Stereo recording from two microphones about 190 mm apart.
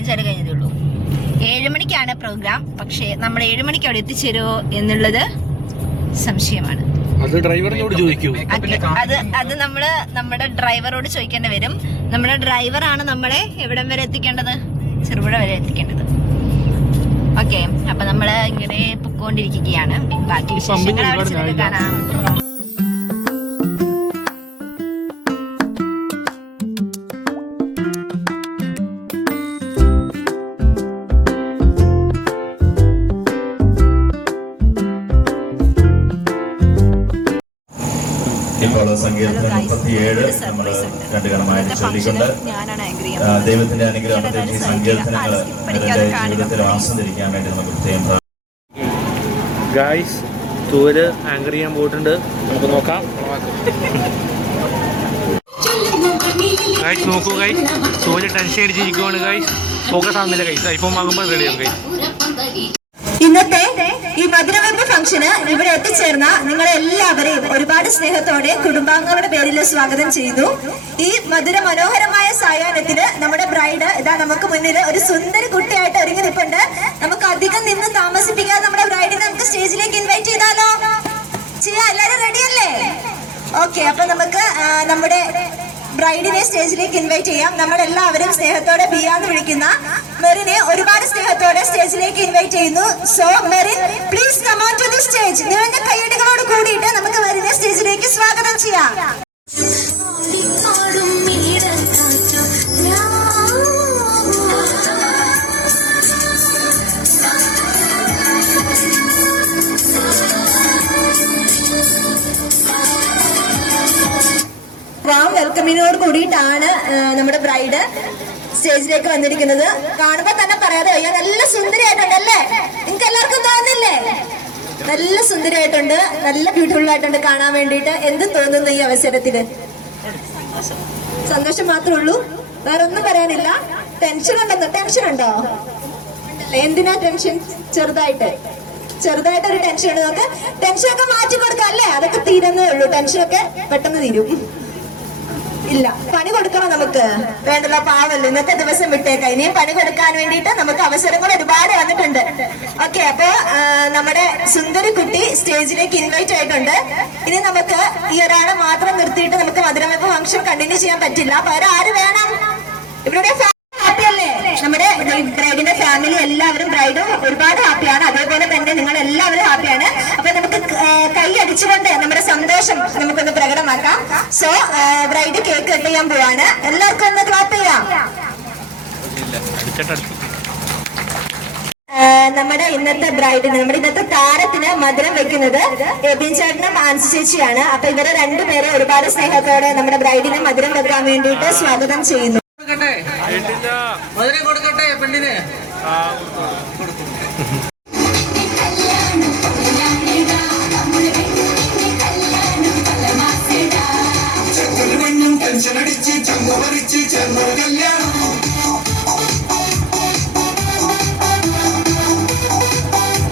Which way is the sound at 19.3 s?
15° left (ahead or behind).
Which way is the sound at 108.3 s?
55° left (ahead or behind).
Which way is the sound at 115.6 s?
45° left (ahead or behind).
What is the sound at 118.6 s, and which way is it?
A woman's voice, 80° left.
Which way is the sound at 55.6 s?
30° left (ahead or behind).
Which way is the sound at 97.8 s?
70° left (ahead or behind).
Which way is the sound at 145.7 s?
40° left (ahead or behind).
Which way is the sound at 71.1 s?
70° left (ahead or behind).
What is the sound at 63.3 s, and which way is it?
A woman's voice, 70° left (ahead or behind).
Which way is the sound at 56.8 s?
5° left (ahead or behind).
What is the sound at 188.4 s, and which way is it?
A woman's voice, 50° left (ahead or behind).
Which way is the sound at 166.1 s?
75° left (ahead or behind).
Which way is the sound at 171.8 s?
75° left (ahead or behind).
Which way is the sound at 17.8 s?
20° left (ahead or behind).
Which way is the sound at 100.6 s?
65° left (ahead or behind).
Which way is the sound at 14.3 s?
20° left (ahead or behind).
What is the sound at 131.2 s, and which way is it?
A woman's voice, 45° left (ahead or behind).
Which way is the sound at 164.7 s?
75° left (ahead or behind).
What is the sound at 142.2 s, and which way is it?
A woman's voice, 40° left (ahead or behind).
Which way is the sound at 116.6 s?
85° left.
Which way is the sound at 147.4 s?
70° left (ahead or behind).